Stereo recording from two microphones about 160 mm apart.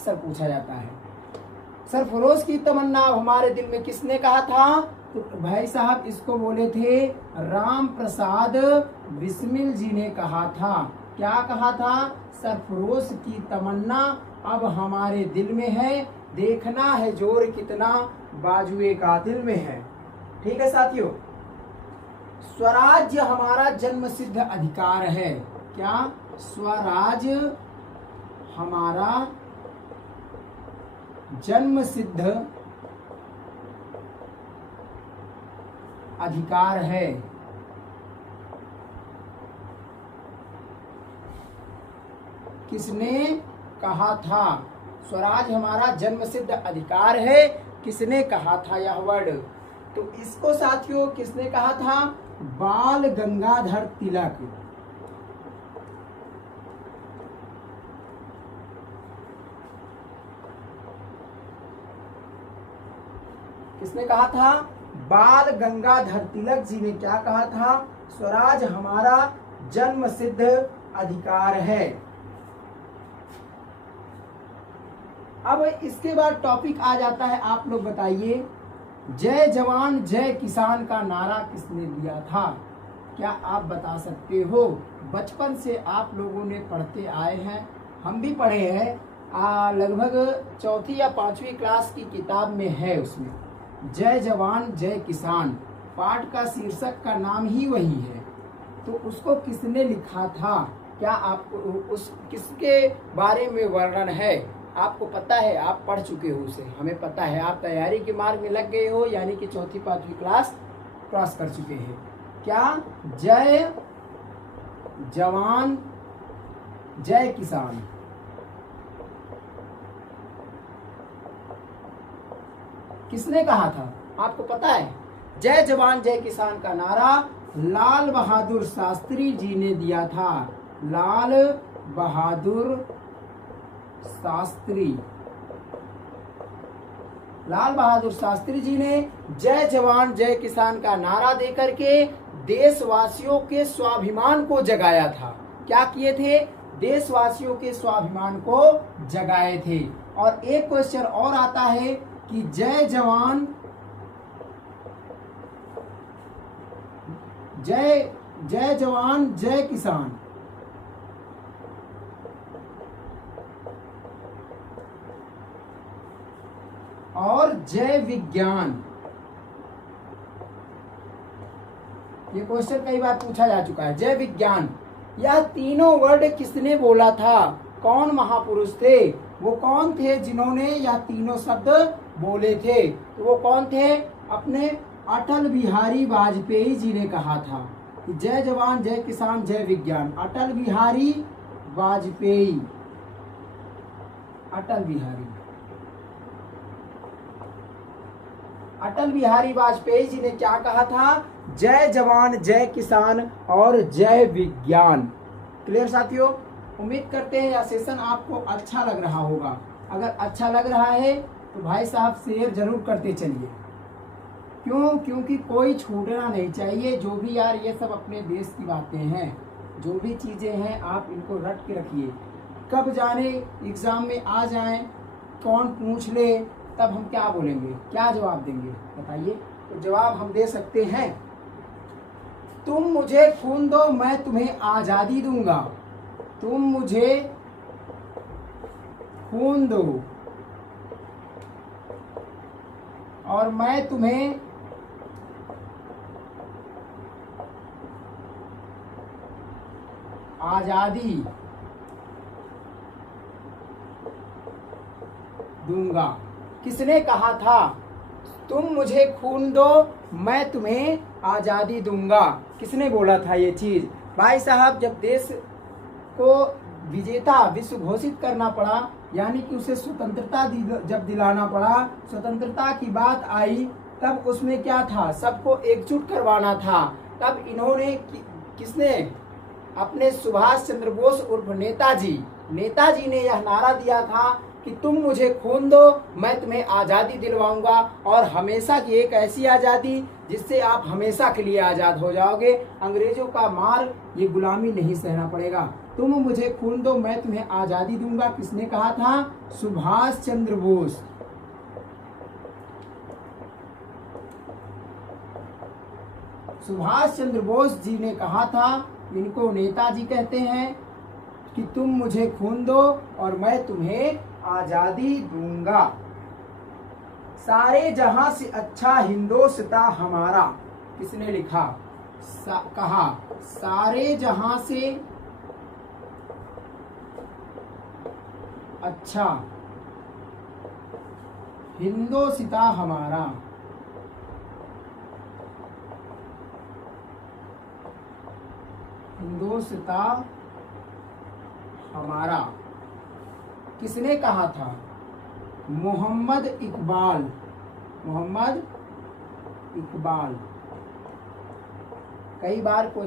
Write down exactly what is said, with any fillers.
Sir पूछा जाता है, सरफरोश की तमन्ना हमारे दिल में किसने कहा था? तो भाई साहब इसको बोले थे राम प्रसाद बिस्मिल जी ने कहा था। क्या कहा था? सरफरोश की तमन्ना अब हमारे दिल में है, देखना है जोर कितना बाजुए कातिल में है। ठीक है साथियों, स्वराज्य हमारा जन्म सिद्ध अधिकार है। क्या? स्वराज्य हमारा जन्म सिद्ध अधिकार है। किसने कहा था? स्वराज हमारा जन्म सिद्ध अधिकार है, किसने कहा था यह वर्ड? तो इसको साथियों किसने कहा था? बाल गंगाधर तिलक। किसने कहा था? बाल गंगाधर तिलक जी ने क्या कहा था? स्वराज हमारा जन्म सिद्ध अधिकार है। अब इसके बाद टॉपिक आ जाता है, आप लोग बताइए, जय जवान जय किसान का नारा किसने दिया था? क्या आप बता सकते हो? बचपन से आप लोगों ने पढ़ते आए हैं, हम भी पढ़े हैं, लगभग चौथी या पांचवी क्लास की किताब में है। उसमें जय जवान जय किसान पाठ का शीर्षक का नाम ही वही है। तो उसको किसने लिखा था? क्या आपको उस किसके बारे में वर्णन है? आपको पता है, आप पढ़ चुके हो उसे, हमें पता है, आप तैयारी के मार्ग में लग गए हो, यानी कि चौथी पांचवी क्लास क्रॉस कर चुके हैं। क्या? जय जवान जय किसान। किसने कहा था? आपको पता है? जय जवान जय किसान का नारा लाल बहादुर शास्त्री जी ने दिया था। लाल बहादुर शास्त्री लाल बहादुर शास्त्री जी ने जय जवान जय किसान का नारा देकर के देशवासियों के स्वाभिमान को जगाया था। क्या किए थे? देशवासियों के स्वाभिमान को जगाए थे। और एक क्वेश्चन और आता है कि जय जवान जय जय जवान जय किसान और जय विज्ञान, ये क्वेश्चन कई बार पूछा जा चुका है। जय विज्ञान, यह तीनों वर्ड किसने बोला था? कौन महापुरुष थे? वो कौन थे जिन्होंने यह तीनों शब्द बोले थे? तो वो कौन थे? अपने अटल बिहारी वाजपेयी जी ने कहा था कि जय जवान जय किसान जय विज्ञान। अटल बिहारी वाजपेयी अटल बिहारी अटल बिहारी वाजपेयी जी ने क्या कहा था? जय जवान जय किसान और जय विज्ञान। क्लियर साथियों, उम्मीद करते हैं यह सेशन आपको अच्छा लग रहा होगा। अगर अच्छा लग रहा है तो भाई साहब शेयर जरूर करते चलिए। क्यों? क्योंकि कोई छूटना नहीं चाहिए। जो भी यार ये सब अपने देश की बातें हैं, जो भी चीज़ें हैं आप इनको रट के रखिए। कब जाने एग्ज़ाम में आ जाएं, कौन पूछ ले, तब हम क्या बोलेंगे, क्या जवाब देंगे बताइए? तो जवाब हम दे सकते हैं, तुम मुझे खून दो मैं तुम्हें आज़ादी दूंगा। तुम मुझे खून दो और मैं तुम्हें आज़ादी दूंगा। किसने कहा था? तुम मुझे खून दो मैं तुम्हें आज़ादी दूंगा। किसने बोला था ये चीज़? भाई साहब जब देश को विजेता विश्व घोषित करना पड़ा, यानी कि उसे स्वतंत्रता जब दिलाना पड़ा, स्वतंत्रता की बात आई, तब उसमें क्या था? सबको एकजुट करवाना था। तब इन्होंने कि, किसने अपने सुभाष चंद्र बोस उर्फ नेताजी नेताजी ने यह नारा दिया था कि तुम मुझे खून दो मैं तुम्हें आज़ादी दिलवाऊंगा, और हमेशा की एक ऐसी आज़ादी जिससे आप हमेशा के लिए आज़ाद हो जाओगे। अंग्रेजों का मार, ये गुलामी नहीं सहना पड़ेगा। तुम मुझे खून दो मैं तुम्हें आज़ादी दूंगा। किसने कहा था? सुभाष चंद्र बोस। सुभाष चंद्र बोस जी ने कहा था, इनको नेताजी कहते हैं, कि तुम मुझे खून दो और मैं तुम्हें आज़ादी दूंगा। सारे जहां से अच्छा हिंदोस्तां हमारा। किसने लिखा? सा, कहा सारे जहां से अच्छा हिंदोस्तां हमारा। हिंदोस्तां हमारा किसने कहा था? मोहम्मद इकबाल। मोहम्मद इकबाल। कई बार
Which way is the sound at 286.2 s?
20° right (ahead or behind).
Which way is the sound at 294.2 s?
15° right (ahead or behind).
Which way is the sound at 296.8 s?
15° right (ahead or behind).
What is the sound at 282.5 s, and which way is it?
A woman's voice, 15° right (ahead or behind).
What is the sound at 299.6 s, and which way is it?
Speech, 20° right (ahead or behind).